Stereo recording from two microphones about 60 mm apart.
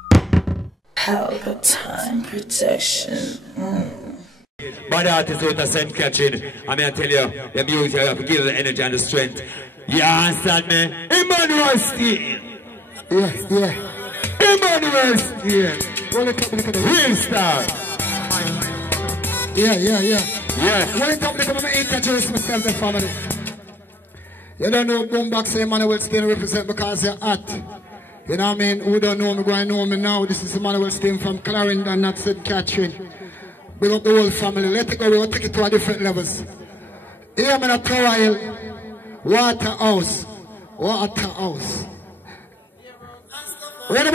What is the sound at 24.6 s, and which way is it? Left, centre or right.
A man's voice, left.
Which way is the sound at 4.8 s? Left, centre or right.
Left.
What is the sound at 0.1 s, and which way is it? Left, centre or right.
Speech, centre.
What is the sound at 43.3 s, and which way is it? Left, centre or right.
Music, left.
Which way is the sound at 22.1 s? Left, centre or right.
Left.